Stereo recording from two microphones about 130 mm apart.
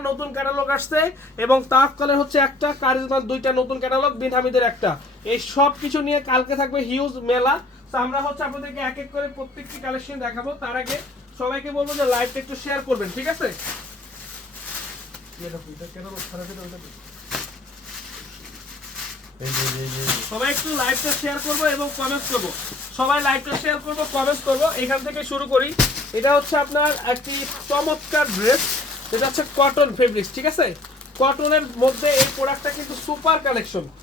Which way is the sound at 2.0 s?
35° left (ahead or behind).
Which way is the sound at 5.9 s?
45° left (ahead or behind).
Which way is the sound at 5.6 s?
25° left (ahead or behind).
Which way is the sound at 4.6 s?
40° left (ahead or behind).